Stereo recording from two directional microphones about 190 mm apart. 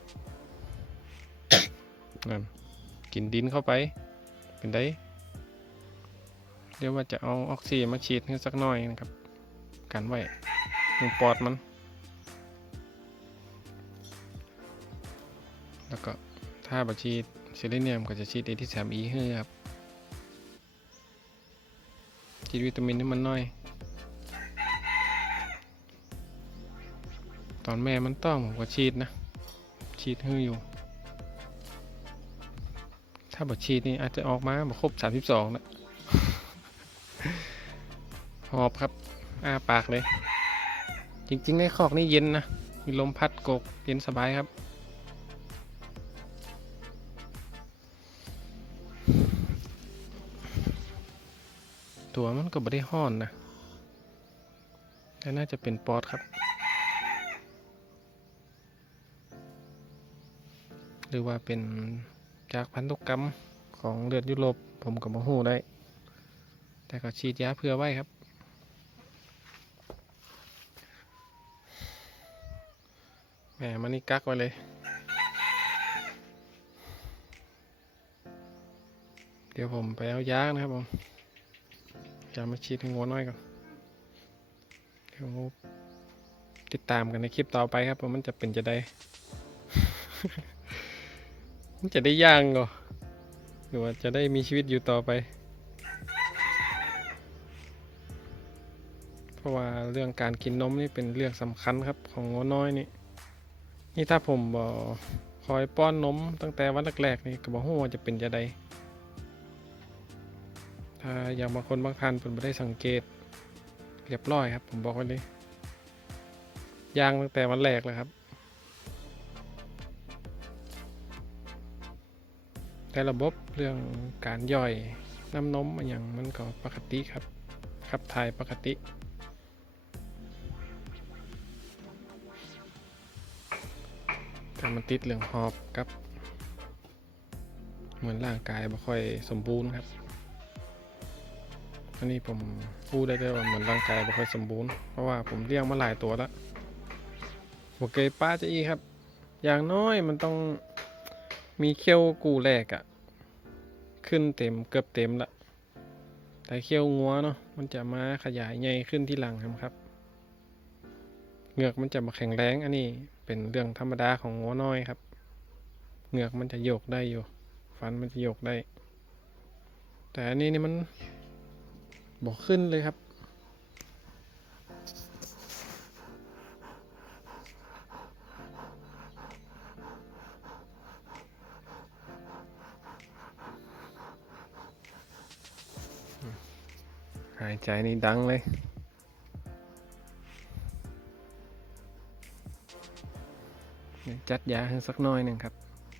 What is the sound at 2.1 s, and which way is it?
Music, centre (ahead or behind).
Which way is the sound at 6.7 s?
Centre (ahead or behind).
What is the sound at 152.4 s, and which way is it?
Speech, 5° right (ahead or behind).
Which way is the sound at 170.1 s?
5° right (ahead or behind).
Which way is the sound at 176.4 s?
5° left (ahead or behind).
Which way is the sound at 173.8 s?
Centre (ahead or behind).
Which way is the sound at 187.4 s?
10° right (ahead or behind).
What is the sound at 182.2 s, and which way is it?
Music, 10° right (ahead or behind).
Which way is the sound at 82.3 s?
Centre (ahead or behind).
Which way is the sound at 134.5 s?
Centre (ahead or behind).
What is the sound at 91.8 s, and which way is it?
Speech, centre (ahead or behind).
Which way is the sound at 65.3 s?
15° right (ahead or behind).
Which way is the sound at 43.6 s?
Centre (ahead or behind).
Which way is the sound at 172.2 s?
25° right (ahead or behind).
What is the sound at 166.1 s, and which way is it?
Speech, 5° right (ahead or behind).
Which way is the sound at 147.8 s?
Centre (ahead or behind).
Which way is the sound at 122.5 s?
Centre (ahead or behind).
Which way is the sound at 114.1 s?
Centre (ahead or behind).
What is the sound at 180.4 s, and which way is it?
Breathing, 30° right (ahead or behind).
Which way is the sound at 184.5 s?
30° right (ahead or behind).